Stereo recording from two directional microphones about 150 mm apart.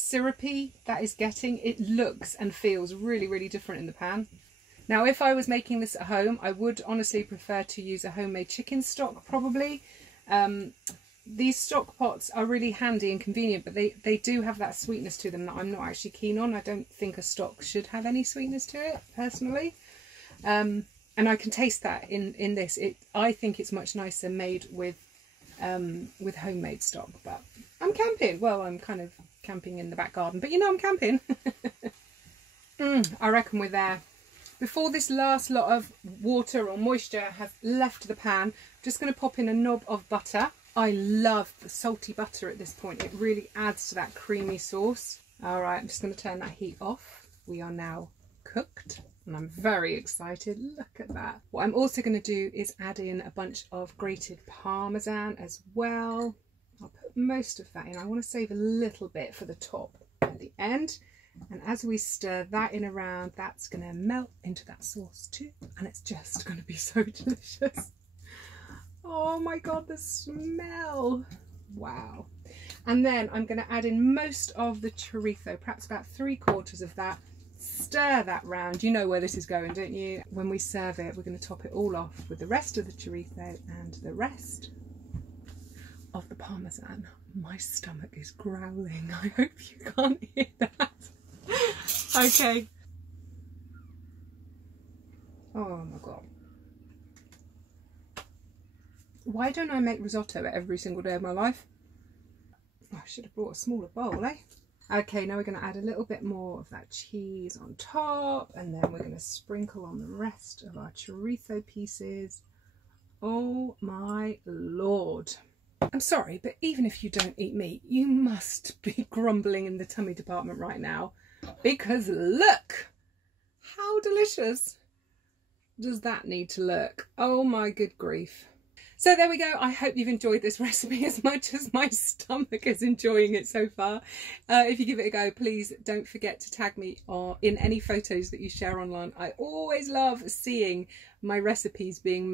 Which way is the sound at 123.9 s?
20° right (ahead or behind).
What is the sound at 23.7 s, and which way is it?
Speech, 15° right (ahead or behind).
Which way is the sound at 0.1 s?
5° right (ahead or behind).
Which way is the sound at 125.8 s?
20° right (ahead or behind).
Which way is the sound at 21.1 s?
10° right (ahead or behind).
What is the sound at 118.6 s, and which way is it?
A woman's voice, 15° right (ahead or behind).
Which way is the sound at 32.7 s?
20° right (ahead or behind).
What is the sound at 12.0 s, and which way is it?
Speech, 15° right (ahead or behind).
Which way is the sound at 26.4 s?
15° right (ahead or behind).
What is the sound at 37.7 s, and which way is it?
Speech, 20° right (ahead or behind).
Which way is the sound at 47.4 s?
15° right (ahead or behind).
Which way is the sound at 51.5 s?
20° right (ahead or behind).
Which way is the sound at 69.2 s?
5° right (ahead or behind).